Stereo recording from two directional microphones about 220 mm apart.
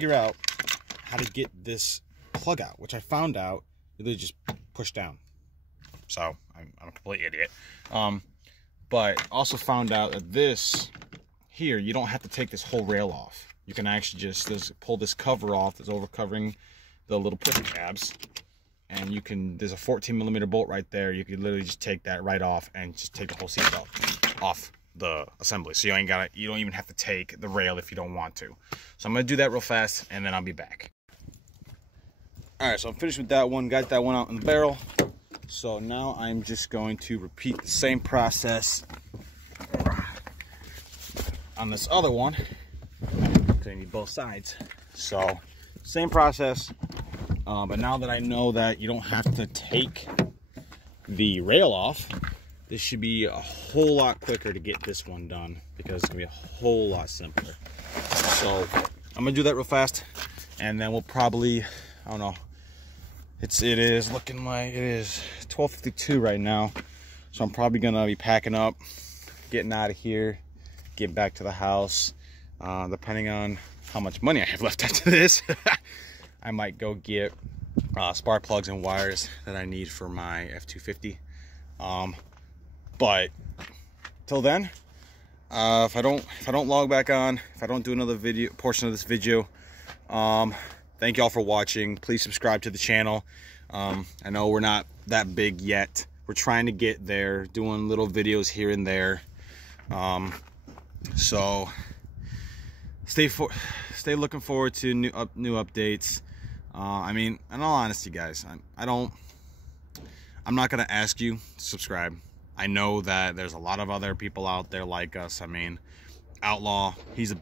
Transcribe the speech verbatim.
figure out how to get this plug out, which I found out you literally just push down. So I'm, I'm a complete idiot. Um, but also found out that this here, you don't have to take this whole rail off. You can actually just, just pull this cover off that's over covering the little push tabs, and you can, there's a fourteen millimeter bolt right there. You can literally just take that right off and just take the whole seatbelt off the assembly. So you ain't got you don't even have to take the rail if you don't want to. So I'm gonna do that real fast and then I'll be back. All right, so I'm finished with that one, got that one out in the barrel. So now I'm just going to repeat the same process on this other one, because I need both sides. So same process, uh, but now that I know that you don't have to take the rail off, this should be a whole lot quicker to get this one done, because it's gonna be a whole lot simpler. So I'm gonna do that real fast, and then we'll probably, I don't know, it's it is looking like it is twelve fifty-two right now, so I'm probably gonna be packing up, getting out of here, getting back to the house. Uh, depending on how much money I have left after this, I might go get uh, spark plugs and wires that I need for my F two fifty. Um, But till then, uh, if I don't if I don't log back on, if I don't do another video portion of this video, um, thank y'all for watching. Please subscribe to the channel. Um, I know we're not that big yet. We're trying to get there, doing little videos here and there. Um, so stay for stay looking forward to new up new updates. Uh, I mean, in all honesty, guys, I, I don't. I'm not gonna ask you to subscribe. I know that there's a lot of other people out there like us. I mean, Outlaw, he's a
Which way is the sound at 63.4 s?
Centre (ahead or behind).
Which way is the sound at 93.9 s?
Centre (ahead or behind).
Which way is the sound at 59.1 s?
5° left (ahead or behind).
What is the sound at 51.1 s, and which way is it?
Speech, 30° left (ahead or behind).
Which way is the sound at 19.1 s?
35° right (ahead or behind).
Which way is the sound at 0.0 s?
30° right (ahead or behind).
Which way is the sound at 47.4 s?
20° right (ahead or behind).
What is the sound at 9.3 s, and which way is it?
Speech, 20° right (ahead or behind).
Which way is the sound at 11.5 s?
35° right (ahead or behind).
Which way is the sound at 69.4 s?
10° left (ahead or behind).